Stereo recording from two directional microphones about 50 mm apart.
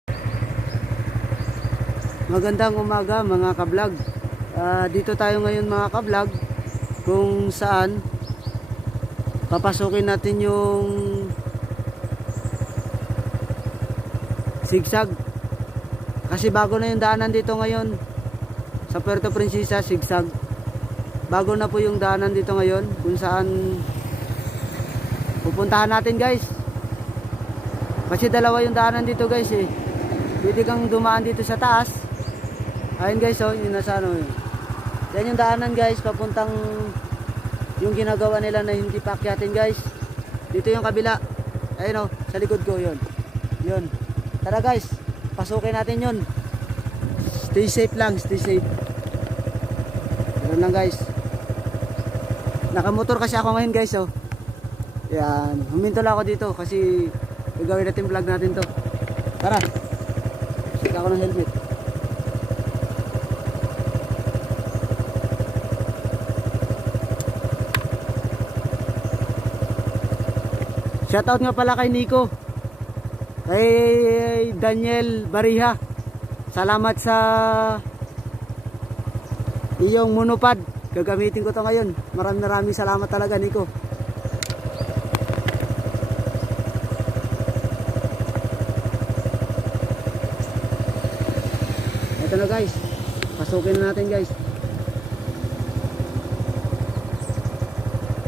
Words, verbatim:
Magandang umaga mga ka-vlog. Uh, dito tayo ngayon mga ka-vlog kung saan papasukin natin yung sigsag. Kasi bago na yung daanan dito ngayon sa Puerto Princesa, sigsag. Bago na po yung daanan dito ngayon kung saan pupuntahan natin guys. Kasi dalawa yung daanan dito guys eh. Pwede kang dumaan dito sa taas. Ayun guys, oh, yung nasa ano yun. Yan yung daanan guys, papuntang yung ginagawa nila na hindi paakyatin guys. Dito yung kabila. Ayun oh, sa likod ko yun. Yun. Tara guys, pasukin natin yun. Stay safe lang, stay safe. Yun lang guys. Nakamotor kasi ako ngayon guys, oh. Yan, huminto lang ako dito kasi gagawin natin vlog natin to. Tara. Sika ako ng helmet. Shoutout nga pala kay Nico, kay Daniel Bariha. Salamat sa iyong monopod. Gagamitin ko to ngayon. Maraming maraming salamat talaga Nico. Ito na guys. Pasukin na natin guys.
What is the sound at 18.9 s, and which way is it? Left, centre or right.
Speech, left.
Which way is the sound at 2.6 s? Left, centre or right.
Centre.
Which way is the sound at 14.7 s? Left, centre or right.
Left.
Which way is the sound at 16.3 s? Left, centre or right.
Left.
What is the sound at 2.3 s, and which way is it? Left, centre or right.
Speech, centre.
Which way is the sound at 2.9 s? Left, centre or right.
Left.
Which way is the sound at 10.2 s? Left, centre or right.
Centre.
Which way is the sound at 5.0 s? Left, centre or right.
Left.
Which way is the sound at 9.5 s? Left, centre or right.
Centre.